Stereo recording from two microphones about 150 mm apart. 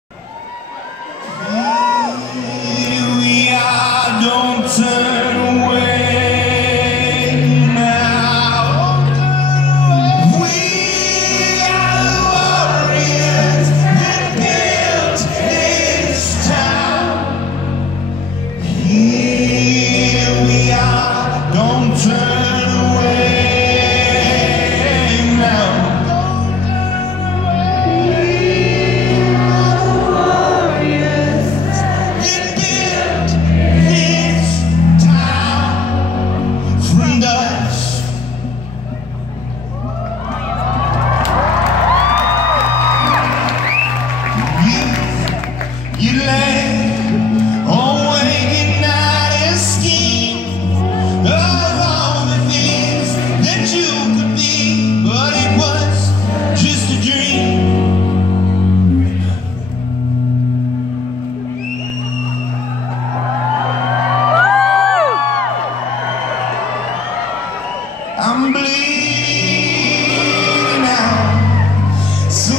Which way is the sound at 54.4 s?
35° left (ahead or behind).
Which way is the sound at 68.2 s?
40° left (ahead or behind).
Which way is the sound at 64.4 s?
Centre (ahead or behind).